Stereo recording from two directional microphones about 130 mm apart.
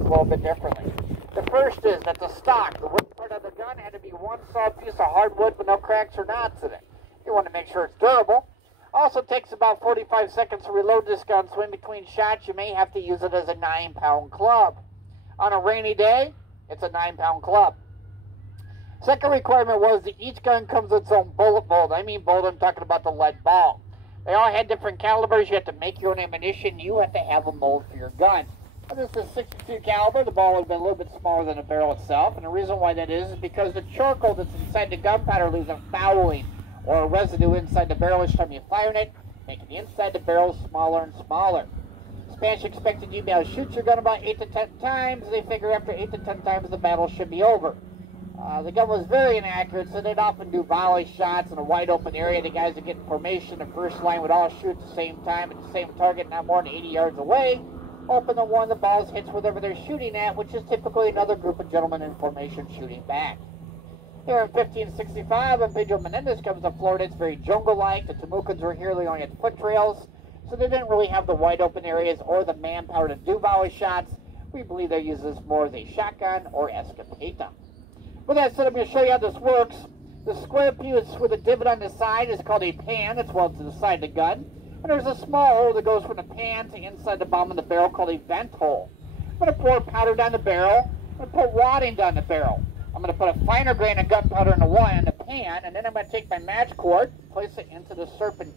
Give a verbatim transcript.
a little bit differently. The first is that the stock, the wood part of the gun, had to be one solid piece of hardwood with no cracks or knots in it. You want to make sure it's durable. Also takes about forty-five seconds to reload this gun, so in between shots you may have to use it as a nine pound club. On a rainy day, it's a nine pound club. Second requirement was that each gun comes with its own bullet mold. I mean bullet, I'm talking about the lead ball. They all had different calibers. You have to make your own ammunition. You have to have a mold for your gun. This is sixty-two caliber. The ball would have been a little bit smaller than the barrel itself, and the reason why that is is because the charcoal that's inside the gunpowder leaves a fouling or a residue inside the barrel each time you fire it, making the inside the barrel smaller and smaller. Spanish expected you to be able to shoot your gun about eight to ten times. They figure after eight to ten times the battle should be over. Uh, the gun was very inaccurate, so they'd often do volley shots in a wide open area. The guys would get in formation. The first line would all shoot at the same time at the same target, not more than eighty yards away. Open the one, the balls hits whatever they're shooting at, which is typically another group of gentlemen in formation shooting back. Here in fifteen sixty-five, when Pedro Menendez comes to Florida, it's very jungle-like. The Temucans were here, they only had foot trails, so they didn't really have the wide open areas or the manpower to do volley shots. We believe they use this more as a shotgun or escopeta. With that said, I'm going to show you how this works. The square piece with a divot on the side is called a pan. It's welded to the side of the gun. And there's a small hole that goes from the pan to inside the bottom of the barrel called a vent hole. I'm going to pour powder down the barrel. I'm going to put wadding down the barrel. I'm going to put a finer grain of gunpowder in the one in the pan, and then I'm going to take my match cord, place it into the serpentine.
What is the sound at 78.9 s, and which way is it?
Speech, 30° right (ahead or behind).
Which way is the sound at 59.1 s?
30° right (ahead or behind).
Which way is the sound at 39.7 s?
35° right (ahead or behind).